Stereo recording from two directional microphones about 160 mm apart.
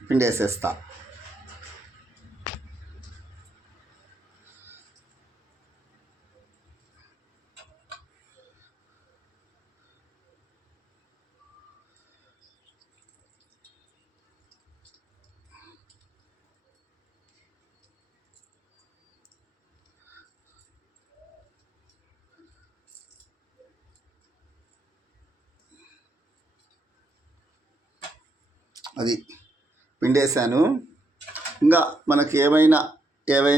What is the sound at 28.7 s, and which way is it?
Clicking, 30° right (ahead or behind).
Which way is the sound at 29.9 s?
20° right (ahead or behind).